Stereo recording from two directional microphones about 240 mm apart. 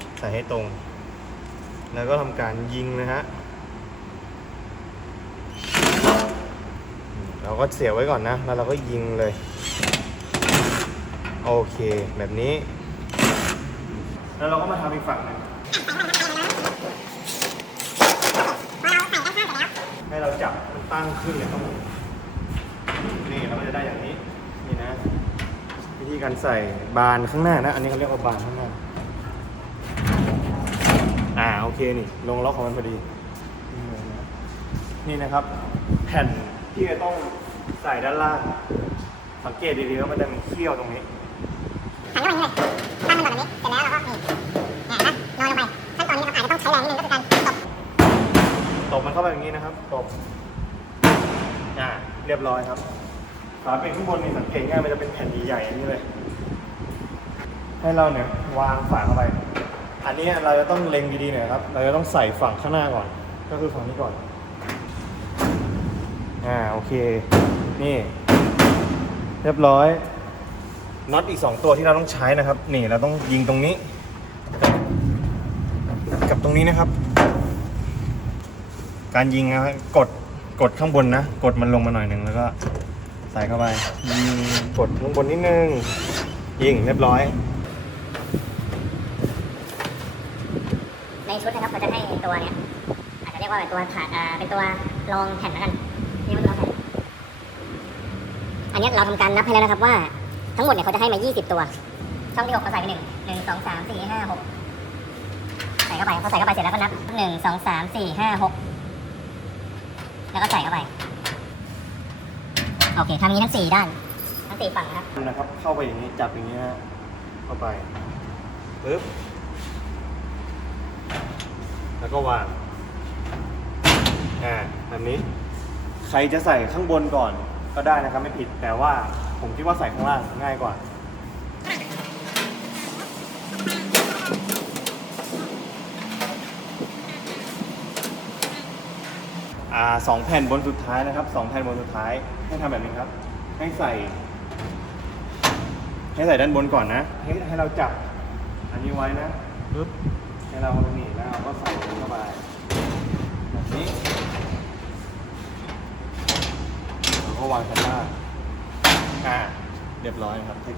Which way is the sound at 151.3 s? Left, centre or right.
Centre.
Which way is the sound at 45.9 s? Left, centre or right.
Centre.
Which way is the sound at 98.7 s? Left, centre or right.
Right.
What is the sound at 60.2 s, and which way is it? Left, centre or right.
Speech, centre.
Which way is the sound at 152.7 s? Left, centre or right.
Centre.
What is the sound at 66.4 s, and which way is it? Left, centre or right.
Speech, centre.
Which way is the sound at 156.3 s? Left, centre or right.
Centre.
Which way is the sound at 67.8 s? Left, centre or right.
Centre.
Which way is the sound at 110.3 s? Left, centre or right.
Centre.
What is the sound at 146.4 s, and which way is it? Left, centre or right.
Speech, right.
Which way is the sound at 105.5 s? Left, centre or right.
Centre.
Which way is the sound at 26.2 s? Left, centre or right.
Centre.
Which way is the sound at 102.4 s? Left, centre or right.
Centre.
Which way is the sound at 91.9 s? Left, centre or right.
Centre.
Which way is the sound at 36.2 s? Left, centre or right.
Centre.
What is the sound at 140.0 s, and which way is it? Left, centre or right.
Speech, centre.